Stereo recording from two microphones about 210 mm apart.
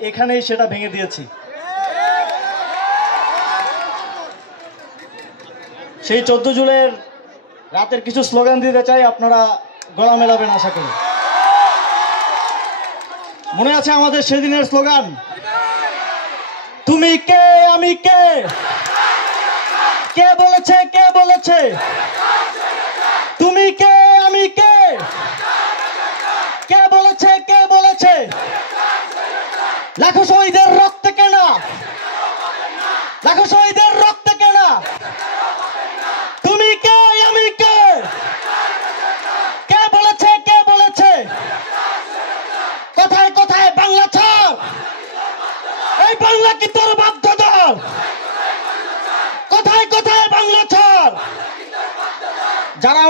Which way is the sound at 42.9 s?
50° left (ahead or behind).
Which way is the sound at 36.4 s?
45° left (ahead or behind).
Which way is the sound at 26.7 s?
50° left (ahead or behind).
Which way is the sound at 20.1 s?
45° left (ahead or behind).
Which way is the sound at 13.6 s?
40° left (ahead or behind).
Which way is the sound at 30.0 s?
45° left (ahead or behind).